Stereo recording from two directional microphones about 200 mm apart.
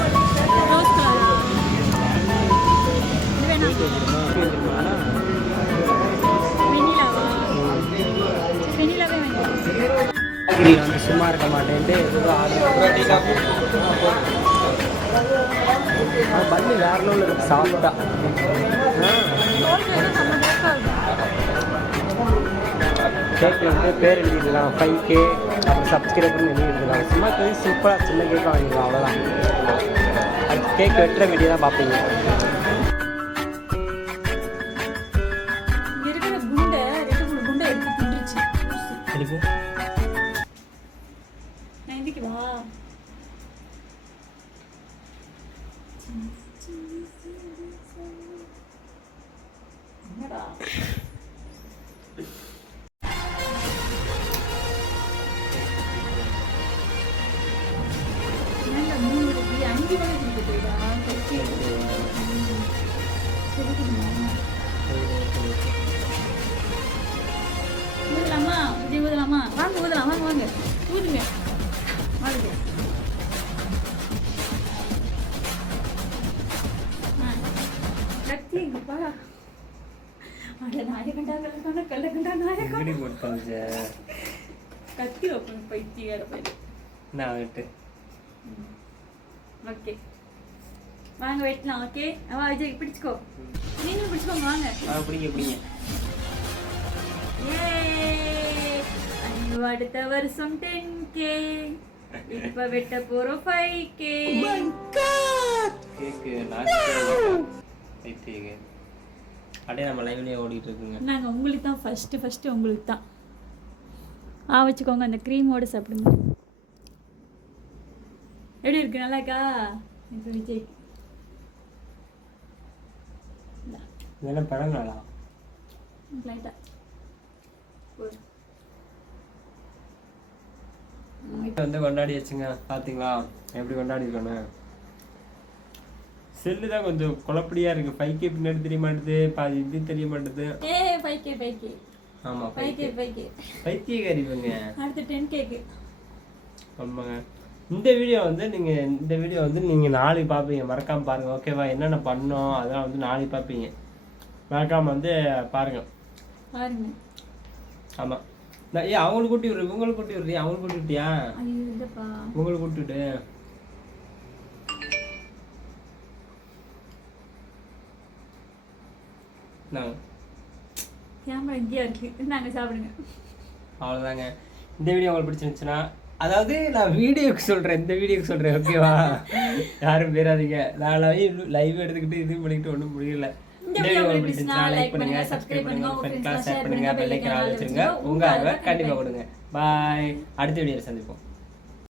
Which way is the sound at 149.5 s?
25° left (ahead or behind).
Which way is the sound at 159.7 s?
5° right (ahead or behind).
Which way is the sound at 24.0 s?
5° left (ahead or behind).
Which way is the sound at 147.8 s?
5° right (ahead or behind).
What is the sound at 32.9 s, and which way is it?
Music, centre (ahead or behind).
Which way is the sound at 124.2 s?
10° left (ahead or behind).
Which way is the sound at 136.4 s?
Centre (ahead or behind).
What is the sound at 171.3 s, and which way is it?
Speech, 15° left (ahead or behind).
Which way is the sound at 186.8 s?
Centre (ahead or behind).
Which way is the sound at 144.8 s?
20° left (ahead or behind).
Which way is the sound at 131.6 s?
5° right (ahead or behind).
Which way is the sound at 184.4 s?
15° left (ahead or behind).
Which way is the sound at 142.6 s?
15° left (ahead or behind).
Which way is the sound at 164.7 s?
10° left (ahead or behind).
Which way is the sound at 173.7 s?
5° right (ahead or behind).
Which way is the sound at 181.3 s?
30° right (ahead or behind).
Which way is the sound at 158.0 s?
Centre (ahead or behind).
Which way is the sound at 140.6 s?
25° left (ahead or behind).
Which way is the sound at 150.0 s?
5° left (ahead or behind).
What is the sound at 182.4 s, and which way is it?
Speech, centre (ahead or behind).